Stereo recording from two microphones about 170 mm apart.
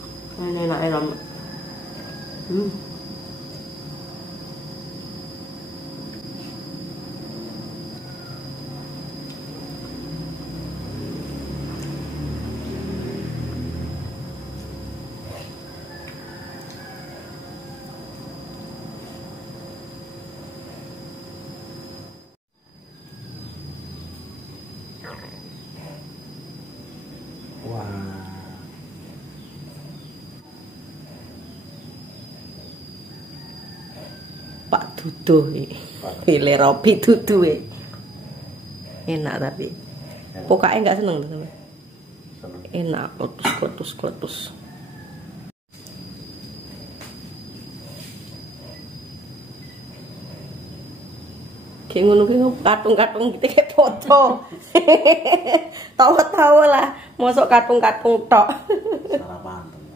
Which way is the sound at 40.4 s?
35° right (ahead or behind).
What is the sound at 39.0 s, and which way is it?
A woman's voice, centre (ahead or behind).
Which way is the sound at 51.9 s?
30° right (ahead or behind).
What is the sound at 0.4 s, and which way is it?
A woman's voice, 20° left (ahead or behind).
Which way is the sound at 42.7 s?
35° right (ahead or behind).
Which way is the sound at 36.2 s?
30° right (ahead or behind).